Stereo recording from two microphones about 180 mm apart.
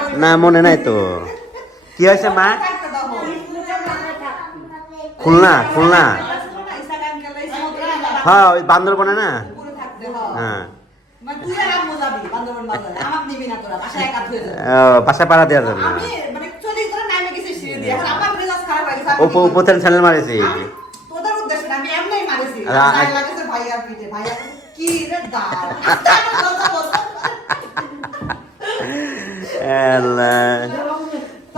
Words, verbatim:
না মনে নাই তো কি হয়েছে মা খুলনা খুলনা হ্যাঁ ওই বান্দরবনে না হ্যাঁ বাসায় পাড়া দেওয়ার জন্য উপর চ্যানেল মারেছি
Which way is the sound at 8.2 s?
15° left (ahead or behind).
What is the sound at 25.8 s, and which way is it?
Clapping, 20° left (ahead or behind).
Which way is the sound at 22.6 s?
20° left (ahead or behind).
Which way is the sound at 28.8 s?
10° left (ahead or behind).